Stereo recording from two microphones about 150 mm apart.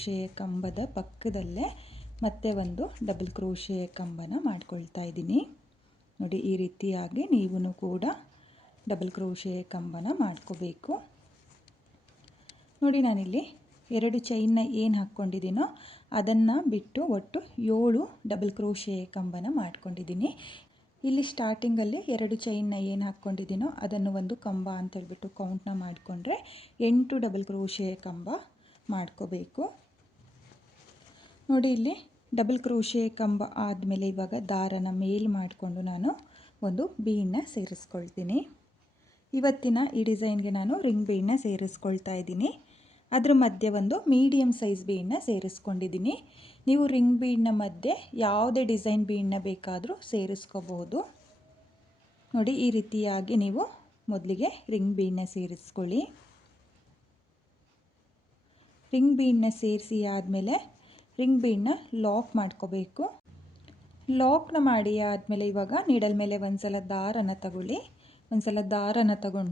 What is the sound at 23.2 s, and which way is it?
Speech, 35° left (ahead or behind).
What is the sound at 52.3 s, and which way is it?
Speech, 35° left (ahead or behind).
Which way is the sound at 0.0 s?
40° left (ahead or behind).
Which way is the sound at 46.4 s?
40° left (ahead or behind).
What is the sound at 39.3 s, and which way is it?
Speech, 25° left (ahead or behind).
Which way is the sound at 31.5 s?
35° left (ahead or behind).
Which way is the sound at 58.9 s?
40° left (ahead or behind).